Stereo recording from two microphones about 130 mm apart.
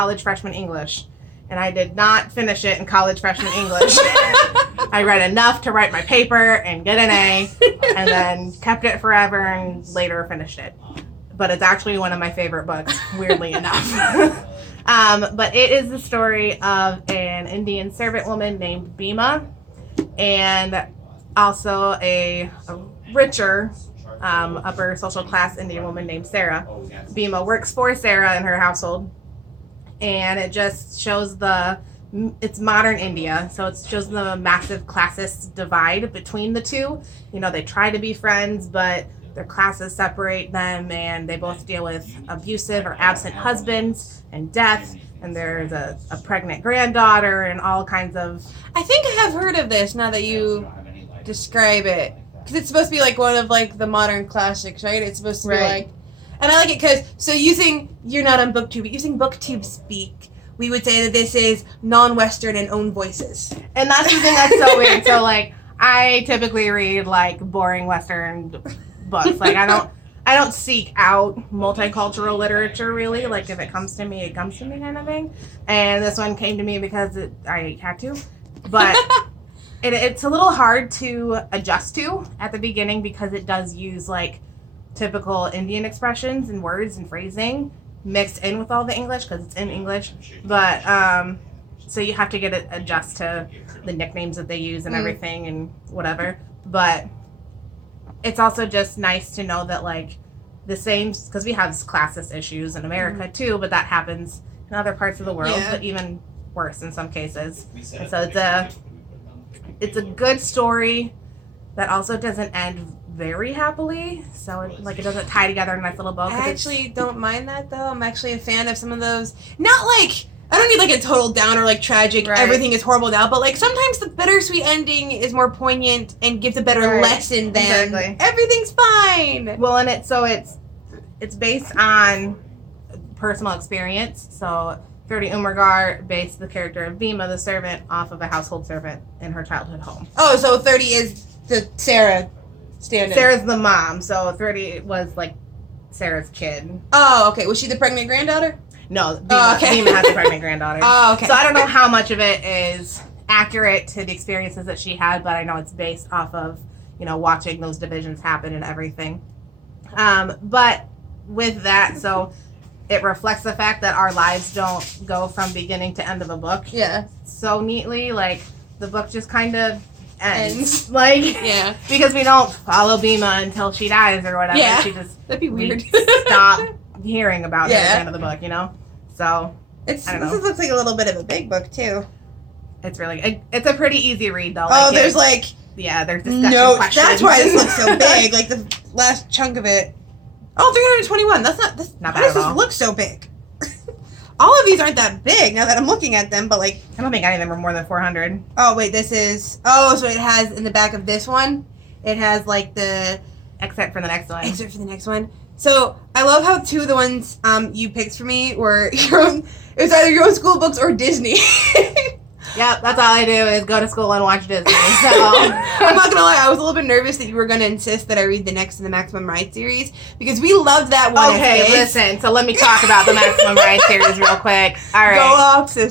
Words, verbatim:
college freshman English, and I did not finish it in college freshman English. I read enough to write my paper and get an A, and then kept it forever and later finished it. But it's actually one of my favorite books, weirdly enough. um, but it is the story of an Indian servant woman named Bhima, and also a, a richer um, upper social class Indian woman named Sarah. Bhima works for Sarah in her household, and it just shows the it's modern India, so it shows the massive classist divide between the two. You know, they try to be friends, but their classes separate them, and they both deal with abusive or absent husbands and death, and there's a, a pregnant granddaughter and all kinds of... I think I have heard of this now that you describe it. Because it's supposed to be like one of like the modern classics, right? It's supposed to be right. like... And I like it because, so using, you're not on BookTube, but using BookTube speak, we would say that this is non-Western and own voices. And that's the thing that's so weird. So like, I typically read like boring Western books. Like I don't, I don't seek out multicultural literature really. Like if it comes to me, it comes to me kind of thing. And this one came to me because it, I had to, but it, it's a little hard to adjust to at the beginning because it does use like typical Indian expressions and words and phrasing mixed in with all the English because it's in English. But um, so you have to get it adjust to the nicknames that they use and everything and whatever. But it's also just nice to know that like the same, because we have classist issues in America mm-hmm. too, but that happens in other parts of the world, yeah. but even worse in some cases. And so it's a it's a good story that also doesn't end very happily, so it, like it doesn't tie together in a nice little bow. I actually don't mind that though. I'm actually a fan of some of those. Not like I don't need like a total downer, like tragic, right. everything is horrible now, but like sometimes the bittersweet ending is more poignant and gives a better right. lesson than exactly. everything's fine. Well, and it so it's it's based on personal experience. So Ferdy Umargar based the character of Bhima, the servant, off of a household servant in her childhood home. Oh, so thirty is the Sarah stand-in. Sarah's the mom, so thirty was like Sarah's kid. Oh, okay. Was she the pregnant granddaughter? No, Bhima, oh, okay. Bhima has a pregnant granddaughter. Oh, okay. So I don't know how much of it is accurate to the experiences that she had, but I know it's based off of, you know, watching those divisions happen and everything. Um, but with that, so it reflects the fact that our lives don't go from beginning to end of a book. Yeah. So neatly, like the book just kind of ends. ends. Like, yeah. Because we don't follow Bhima until she dies or whatever. Yeah. She just that'd be weird. Stop hearing about yeah. her at the end of the book, you know. So it's I don't know. This looks like a little bit of a big book too. It's really it, it's a pretty easy read though. Like oh, there's it, like yeah, there's discussion no, questions. That's why this looks so big. Like the last chunk of it. Oh, three hundred twenty-one. That's not that's not bad. Why does this look so big? All of these aren't that big now that I'm looking at them, but like I don't think any of them are more than four hundred. Oh wait, this is oh, so it has in the back of this one, it has like the excerpt for the next one. Excerpt for the next one. So I love how two of the ones um, you picked for me were your own. It was either your own school books or Disney. Yep, that's all I do is go to school and watch Disney. So I'm not gonna lie, I was a little bit nervous that you were gonna insist that I read the next in the Maximum Ride series because we loved that one. Okay, listen. So let me talk about the Maximum Ride series real quick. All right, go off, sister.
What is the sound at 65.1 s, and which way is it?
Speech, 15° left (ahead or behind).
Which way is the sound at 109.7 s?
15° left (ahead or behind).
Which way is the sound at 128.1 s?
30° right (ahead or behind).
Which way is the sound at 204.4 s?
30° right (ahead or behind).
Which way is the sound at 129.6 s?
15° left (ahead or behind).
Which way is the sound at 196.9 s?
15° left (ahead or behind).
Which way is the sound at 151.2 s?
15° left (ahead or behind).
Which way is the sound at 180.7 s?
25° right (ahead or behind).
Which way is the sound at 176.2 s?
15° left (ahead or behind).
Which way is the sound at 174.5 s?
40° right (ahead or behind).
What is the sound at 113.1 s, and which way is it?
A woman's voice, 15° left (ahead or behind).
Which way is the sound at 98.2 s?
15° left (ahead or behind).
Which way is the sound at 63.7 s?
20° left (ahead or behind).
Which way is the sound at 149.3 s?
35° right (ahead or behind).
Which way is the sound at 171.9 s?
15° left (ahead or behind).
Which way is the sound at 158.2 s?
20° left (ahead or behind).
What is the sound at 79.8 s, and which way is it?
A woman's voice, 15° left (ahead or behind).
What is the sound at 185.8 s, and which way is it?
A woman's voice, 10° left (ahead or behind).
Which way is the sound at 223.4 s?
40° right (ahead or behind).